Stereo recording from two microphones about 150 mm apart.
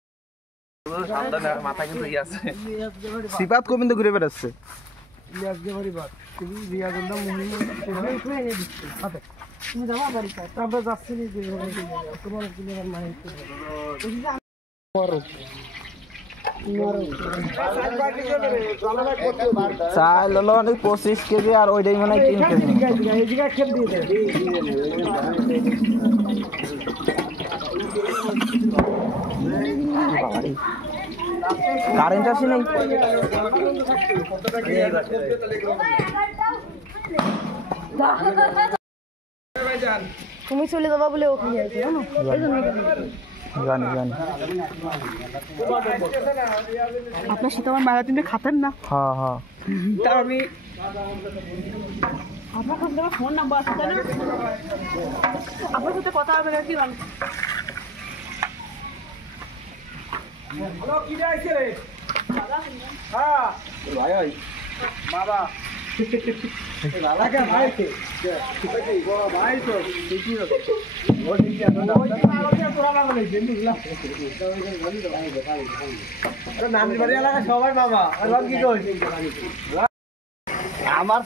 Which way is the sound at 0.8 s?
10° right (ahead or behind).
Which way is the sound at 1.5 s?
10° left (ahead or behind).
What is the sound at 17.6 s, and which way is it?
Speech, 10° right (ahead or behind).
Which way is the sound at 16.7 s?
5° left (ahead or behind).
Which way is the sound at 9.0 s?
10° right (ahead or behind).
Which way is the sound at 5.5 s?
5° right (ahead or behind).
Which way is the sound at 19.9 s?
30° left (ahead or behind).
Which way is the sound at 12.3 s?
10° left (ahead or behind).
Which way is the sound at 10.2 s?
15° right (ahead or behind).